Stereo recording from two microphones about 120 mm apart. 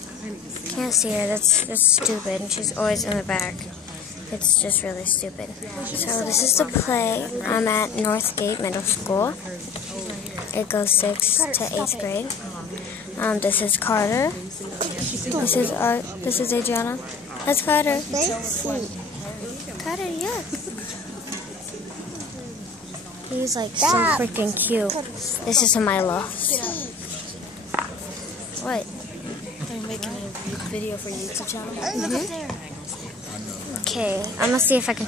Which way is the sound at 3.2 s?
10° left (ahead or behind).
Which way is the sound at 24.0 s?
15° right (ahead or behind).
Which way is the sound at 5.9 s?
15° left (ahead or behind).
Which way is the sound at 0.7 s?
Centre (ahead or behind).